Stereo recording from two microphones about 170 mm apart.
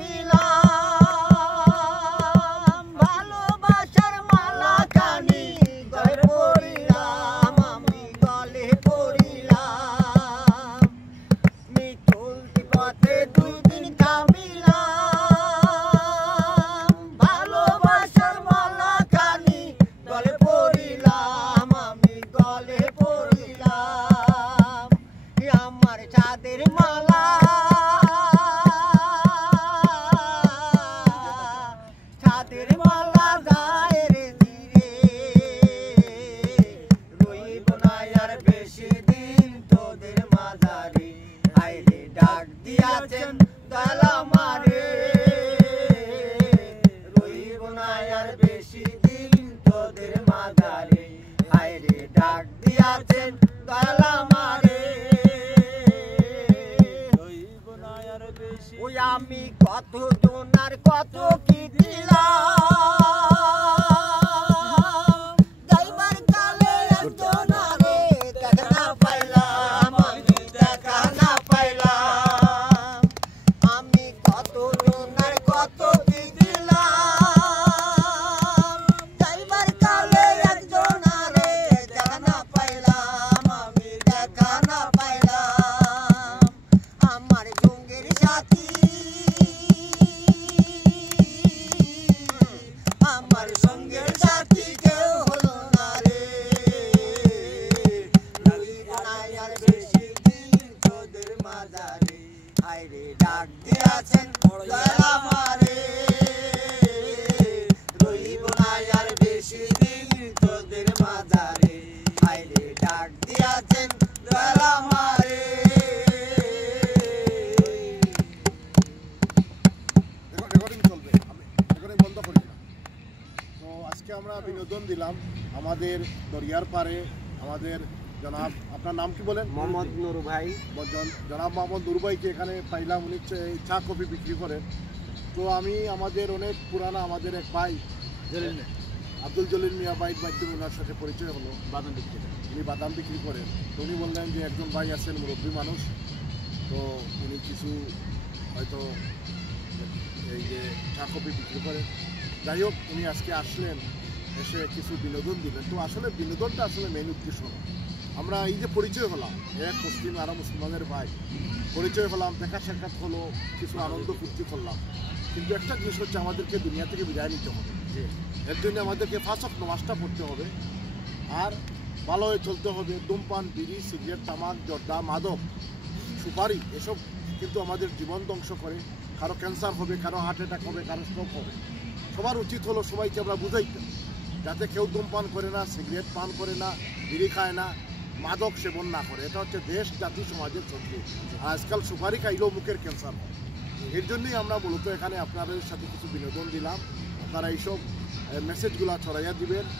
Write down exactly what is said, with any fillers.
ভালোবাসার মালা কানি গলে পরিলাম, আমি গলে পরিলাম। আমি চলতি পথে দুই দিন থামিলাম, ভালোবাসার মালা কানি গলে পরিলাম, আমি গলে পরিলাম। আমার চাঁদের মালা, চাঁদের মালা যায় রে ধীরে, রইব না আর বেশি দিন তোদের মাঝারে। আইরে ডাক দিয়াছেন দয়াল আমারে, রইব না আর বেশি দিন তোদের মাঝারে। আইরে ডাক দিয়াছেন দয়াল আমারে, ওই আমি কত জনার কত কি দিলাম, যাইবার কালে একজনারে দেখা না পাইলাম, আমি দেখা না পাইলাম। আমি কত জনার কত কি দিলাম, যাইবার কালে একজনারে দেখা না পাইলাম, আমি দেখা না পাইলাম। আমার জঙ্গের সাথী, আমার সঙ্গের সাথী কেউ হলো না রে, রইব না আর বেশি দিন তোদের মাঝারে। আইরে ডাক দিয়াছেন দয়াল আমারে, রইব না আর বেশি দিন তোদের মাঝারে। আইরে ডাক দিয়াছেন দয়াল আমারে। আজকে আমরা বিনোদন দিলাম আমাদের দরিয়ার পারে আমাদের জনাব, আপনার নাম কি বলেন? মোহাম্মদ নুর ভাই। জনাব মোহাম্মদ নুর ভাইকে এখানে পাইলাম, উনি চা কফি বিক্রি করেন। তো আমি আমাদের অনেক পুরানা আমাদের এক ভাই আব্দুল জলিল মিয়া ভাইয়ের মাধ্যমে ওনার সাথে পরিচয় হলো। বাদাম বিক্রি উনি বাদাম বিক্রি করেন। তো উনি বললেন যে একজন ভাই আছেন মুরব্বী মানুষ, তো উনি কিছু হয়তো এই যে চা কফি বিক্রি করেন। যাই হোক, উনি আজকে আসলেন, এসে কিছু বিনোদন দিলেন। তো আসলে বিনোদনটা আসলে মেইন উদ্দেশ্য না। আমরা এই যে পরিচয় হলাম, এক মুসলিম আরও মুসলমানের ভাই পরিচয় হলাম, দেখা সাক্ষাৎ হলো, কিছু আনন্দ ফুর্তি করলাম। কিন্তু একটা জিনিস হচ্ছে আমাদেরকে দুনিয়া থেকে বিদায় নিতে হবে, যে এর জন্য আমাদেরকে ফার্স্ট অফ নামাজটা পড়তে হবে, আর ভালো হয়ে চলতে হবে। ধূমপান, বিড়ি, সিগারেট, তামাক, জর্দা, মাদক, সুপারি এসব কিন্তু আমাদের জীবন ধ্বংস করে। কারো ক্যান্সার হবে, কারো হার্ট অ্যাটাক হবে, কারো স্ট্রোক হবে। সবার উচিত হলো সবাইকে আমরা বুঝাইতে, যাতে কেউ ধূমপান করে না, সিগারেট পান করে না, বিড়ি খায় না, মাদক সেবন না করে। এটা হচ্ছে দেশ জাতি সমাজের শত্রু। আজকাল সুপারি খাইলেও মুখের ক্যান্সার হয়। এর জন্যই আমরা মূলত এখানে আপনাদের সাথে কিছু বিনোদন দিলাম। আপনারা এইসব মেসেজগুলো ছড়াইয়া দিবেন।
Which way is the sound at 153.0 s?
25° right (ahead or behind).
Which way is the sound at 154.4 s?
90° right.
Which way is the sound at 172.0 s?
30° right (ahead or behind).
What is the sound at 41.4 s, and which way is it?
Music, 15° right (ahead or behind).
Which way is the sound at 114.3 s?
15° right (ahead or behind).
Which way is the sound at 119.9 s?
25° right (ahead or behind).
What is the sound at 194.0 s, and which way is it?
Speech, 20° right (ahead or behind).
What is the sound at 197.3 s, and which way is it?
Speech, 25° right (ahead or behind).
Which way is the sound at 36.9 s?
15° right (ahead or behind).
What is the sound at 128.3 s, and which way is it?
Speech, 25° right (ahead or behind).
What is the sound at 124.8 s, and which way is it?
Vehicle, 25° right (ahead or behind).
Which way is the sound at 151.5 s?
85° right.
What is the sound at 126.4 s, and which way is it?
Speech, 25° right (ahead or behind).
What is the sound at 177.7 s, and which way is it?
Speech, 20° right (ahead or behind).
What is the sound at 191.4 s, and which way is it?
Speech, 20° right (ahead or behind).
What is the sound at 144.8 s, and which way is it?
Speech, 30° right (ahead or behind).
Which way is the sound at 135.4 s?
20° right (ahead or behind).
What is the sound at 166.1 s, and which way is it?
Speech, 25° right (ahead or behind).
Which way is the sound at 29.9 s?
5° right (ahead or behind).